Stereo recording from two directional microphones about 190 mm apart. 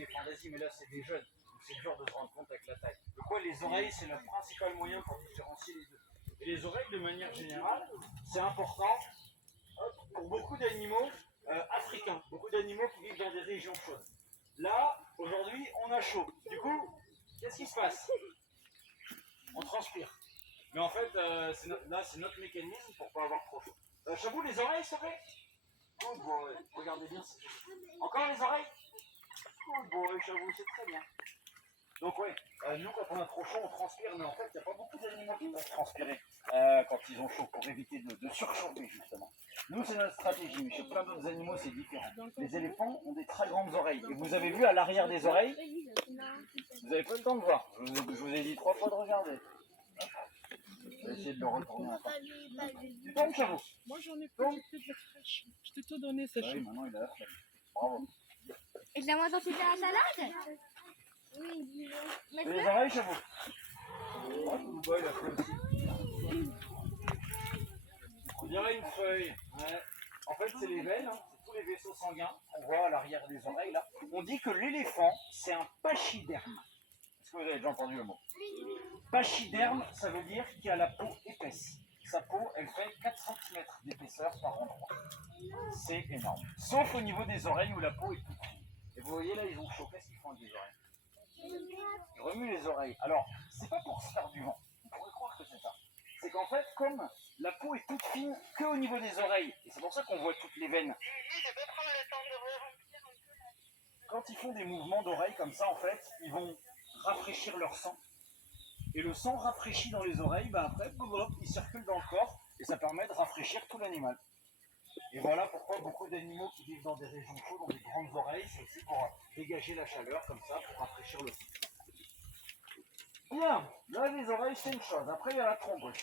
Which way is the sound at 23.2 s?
25° left (ahead or behind).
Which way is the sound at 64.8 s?
20° left (ahead or behind).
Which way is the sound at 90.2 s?
20° left (ahead or behind).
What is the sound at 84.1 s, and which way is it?
Speech, 40° left (ahead or behind).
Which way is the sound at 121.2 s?
55° left (ahead or behind).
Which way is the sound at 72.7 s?
40° left (ahead or behind).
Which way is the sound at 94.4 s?
30° left (ahead or behind).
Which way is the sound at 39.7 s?
35° left (ahead or behind).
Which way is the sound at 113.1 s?
45° left (ahead or behind).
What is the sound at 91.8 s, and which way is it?
Speech, 40° left (ahead or behind).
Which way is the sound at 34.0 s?
35° left (ahead or behind).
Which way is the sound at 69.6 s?
40° left (ahead or behind).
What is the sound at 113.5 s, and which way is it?
Speech, 25° left (ahead or behind).